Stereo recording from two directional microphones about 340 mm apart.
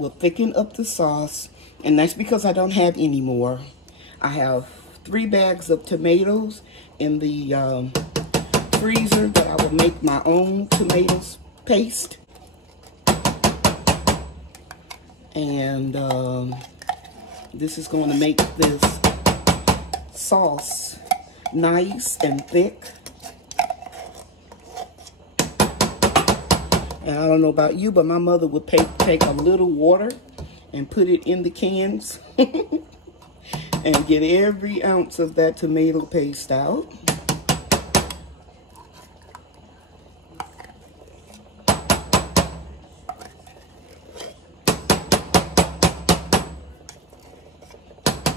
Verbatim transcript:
will thicken up the sauce, and that's because I don't have any more. I have three bags of tomatoes in the um, freezer that I will make my own tomatoes paste. And um, this is going to make this sauce nice and thick. And I don't know about you, but my mother would pay, take a little water and put it in the cans and get every ounce of that tomato paste out.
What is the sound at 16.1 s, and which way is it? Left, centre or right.
Dishes, centre.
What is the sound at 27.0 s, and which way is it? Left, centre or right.
Speech, centre.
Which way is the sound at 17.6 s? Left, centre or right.
Centre.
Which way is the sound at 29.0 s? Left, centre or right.
Centre.